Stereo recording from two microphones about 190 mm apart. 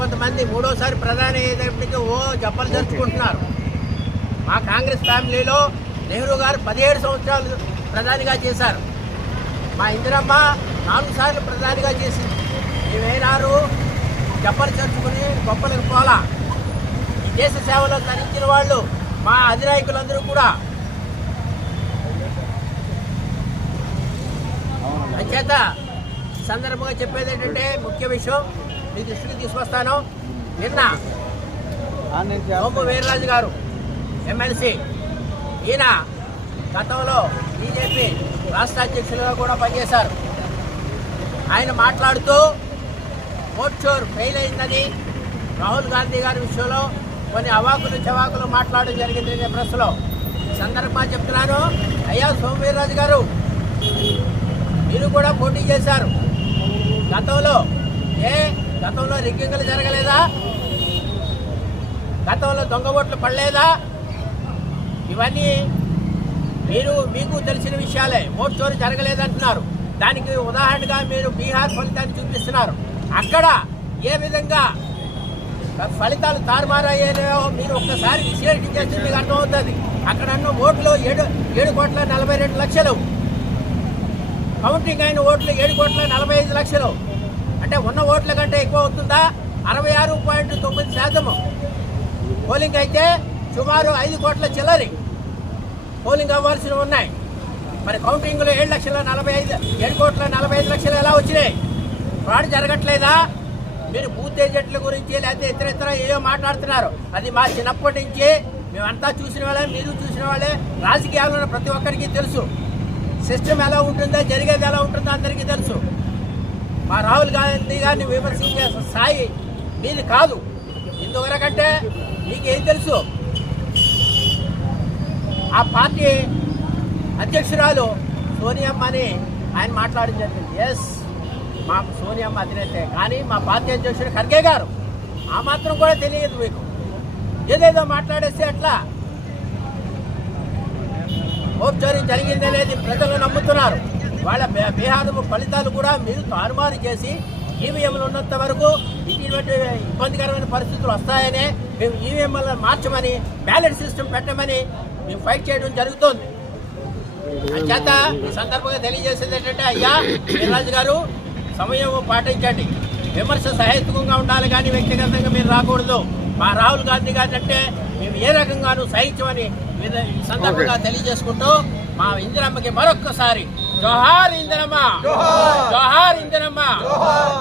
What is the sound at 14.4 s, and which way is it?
Speech, 15° left (ahead or behind).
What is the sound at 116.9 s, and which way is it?
Speech, 10° left (ahead or behind).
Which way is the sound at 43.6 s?
15° left (ahead or behind).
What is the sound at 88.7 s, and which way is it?
Vehicle, 10° left (ahead or behind).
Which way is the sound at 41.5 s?
15° left (ahead or behind).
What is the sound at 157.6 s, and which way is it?
Speech, 10° left (ahead or behind).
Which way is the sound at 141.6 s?
10° left (ahead or behind).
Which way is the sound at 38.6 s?
10° left (ahead or behind).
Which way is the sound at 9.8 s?
15° left (ahead or behind).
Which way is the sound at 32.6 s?
10° left (ahead or behind).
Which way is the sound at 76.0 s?
10° left (ahead or behind).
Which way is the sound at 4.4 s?
15° left (ahead or behind).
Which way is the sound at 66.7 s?
10° left (ahead or behind).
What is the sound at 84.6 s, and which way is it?
Speech, 10° left (ahead or behind).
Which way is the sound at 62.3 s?
10° left (ahead or behind).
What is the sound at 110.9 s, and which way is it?
Vehicle, 10° left (ahead or behind).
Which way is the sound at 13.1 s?
15° left (ahead or behind).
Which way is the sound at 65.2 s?
10° left (ahead or behind).